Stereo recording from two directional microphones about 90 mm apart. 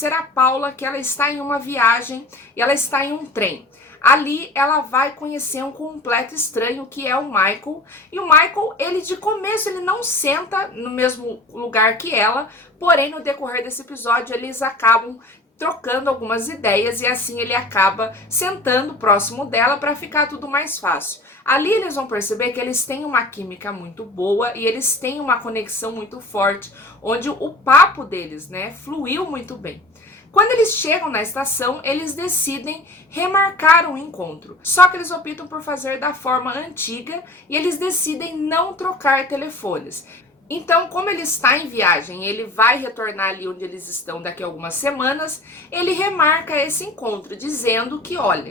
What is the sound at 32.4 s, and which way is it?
A woman's voice, 25° left (ahead or behind).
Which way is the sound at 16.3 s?
25° left (ahead or behind).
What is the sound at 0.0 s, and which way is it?
A woman's voice, 25° left (ahead or behind).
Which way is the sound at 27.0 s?
30° left (ahead or behind).